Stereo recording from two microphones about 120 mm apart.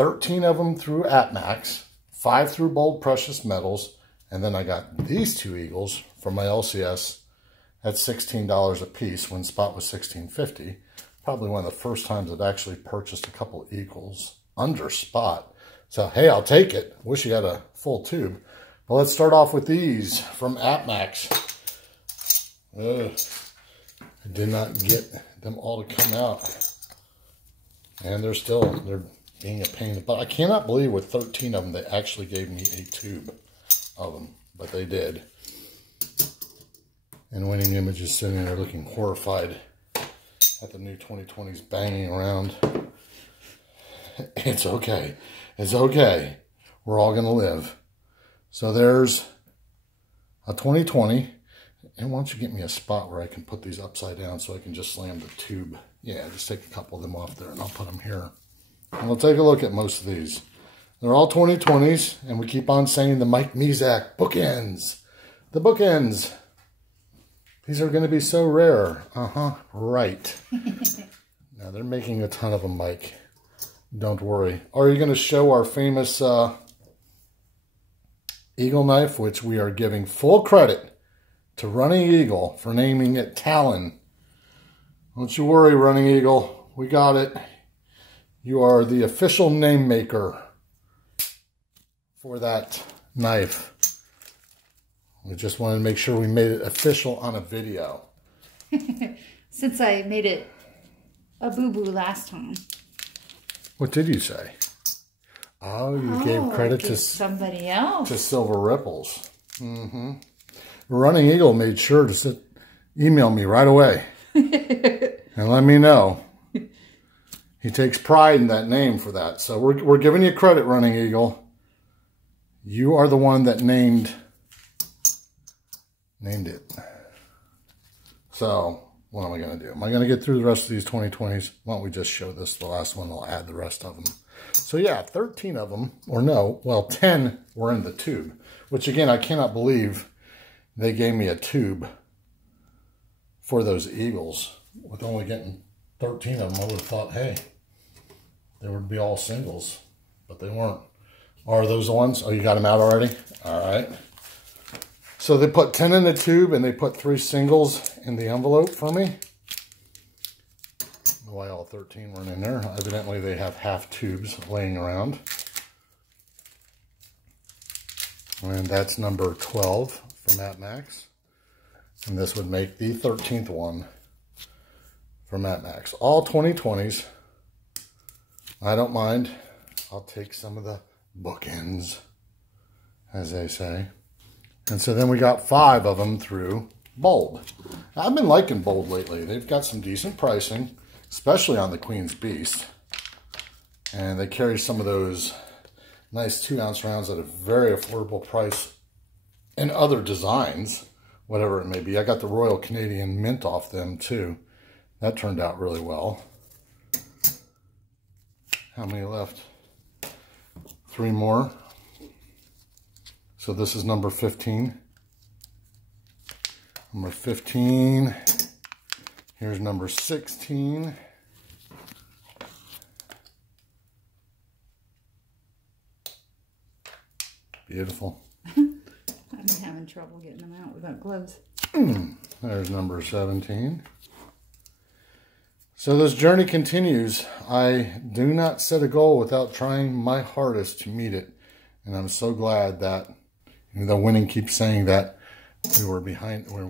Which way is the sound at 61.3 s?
30° left (ahead or behind).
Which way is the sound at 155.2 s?
30° left (ahead or behind).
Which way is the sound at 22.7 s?
90° left.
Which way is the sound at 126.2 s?
25° left (ahead or behind).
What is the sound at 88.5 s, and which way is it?
Speech, 40° left (ahead or behind).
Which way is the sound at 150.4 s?
70° left (ahead or behind).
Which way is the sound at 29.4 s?
45° left (ahead or behind).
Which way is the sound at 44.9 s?
40° left (ahead or behind).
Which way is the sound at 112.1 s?
25° left (ahead or behind).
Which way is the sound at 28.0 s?
55° left (ahead or behind).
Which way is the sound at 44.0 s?
45° left (ahead or behind).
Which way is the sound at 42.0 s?
35° left (ahead or behind).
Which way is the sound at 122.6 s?
20° left (ahead or behind).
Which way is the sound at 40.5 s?
75° left (ahead or behind).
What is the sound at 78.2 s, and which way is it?
Speech, 25° left (ahead or behind).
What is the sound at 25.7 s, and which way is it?
Speech, 55° left (ahead or behind).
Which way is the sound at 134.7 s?
15° left (ahead or behind).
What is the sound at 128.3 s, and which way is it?
Speech, 20° left (ahead or behind).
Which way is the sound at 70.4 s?
10° left (ahead or behind).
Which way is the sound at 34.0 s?
40° left (ahead or behind).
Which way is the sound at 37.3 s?
40° left (ahead or behind).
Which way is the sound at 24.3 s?
45° left (ahead or behind).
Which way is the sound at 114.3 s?
50° right (ahead or behind).